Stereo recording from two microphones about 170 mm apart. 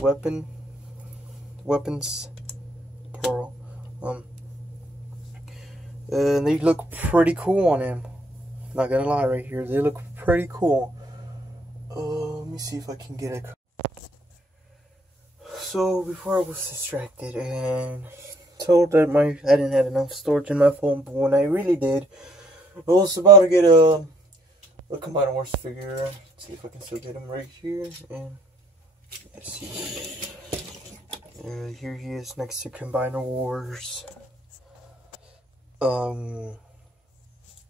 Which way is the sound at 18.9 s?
15° right (ahead or behind).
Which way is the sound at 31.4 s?
Centre (ahead or behind).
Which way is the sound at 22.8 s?
25° right (ahead or behind).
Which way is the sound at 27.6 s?
15° right (ahead or behind).